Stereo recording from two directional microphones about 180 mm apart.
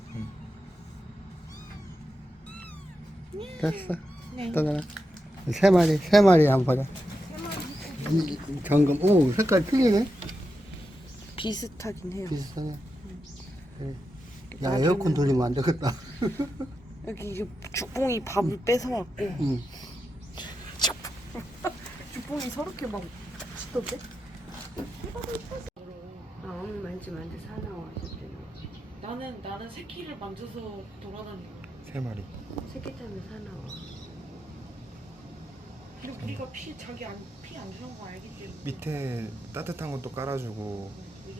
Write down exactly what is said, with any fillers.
됐어. 떠나라. 세 마리, 세 마리 한번 보자. 이, 정금, 오, 색깔 틀리네? 비슷하긴 해요. 비슷하네. 응. 네. 야, 에어컨 돌리면 안 되겠다. 여기 이게 죽봉이 밥을 응. 뺏어왔고. 응. 죽봉. 죽봉이 저렇게 막 치던데? 아, 어머 만지 만지 사나워 하셨대요. 나는, 나는 새끼를 만져서 돌아다니고. 세 마리. 새끼 때문에 사나워. 그리고 우리가 피 자기 안 피 안 주는 거 알겠지? 밑에 따뜻한 것도 깔아주고. 응.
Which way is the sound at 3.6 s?
10° left (ahead or behind).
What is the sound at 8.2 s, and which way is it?
Speech, 5° right (ahead or behind).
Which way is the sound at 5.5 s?
Centre (ahead or behind).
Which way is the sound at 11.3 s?
25° left (ahead or behind).